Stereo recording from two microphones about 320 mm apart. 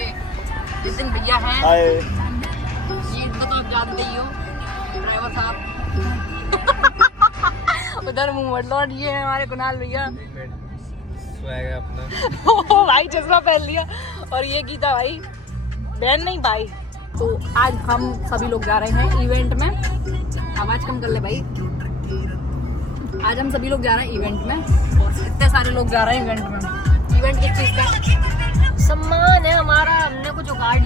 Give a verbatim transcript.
जिस दिन भैया हैं ये तो आप जानते ही हो ड्राइवर साहब। उधर मुंह मोड़ लो। ये है हमारे कुणाल भैया अपना। ओ भाई चश्मा पहन लिया। और ये गीता भाई बहन नहीं भाई। तो आज हम सभी लोग जा रहे हैं इवेंट में। आवाज कम कर ले भाई। आज हम सभी लोग जा रहे हैं इवेंट में और इतने सारे लोग जा रहे हैं इवेंट में। इवेंट किस चीज का? सम्मान है हमारा। हमने कुछ उगाड़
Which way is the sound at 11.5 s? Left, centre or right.
Centre.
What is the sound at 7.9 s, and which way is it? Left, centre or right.
Speech, centre.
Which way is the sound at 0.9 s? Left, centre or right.
Centre.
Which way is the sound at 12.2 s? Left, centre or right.
Centre.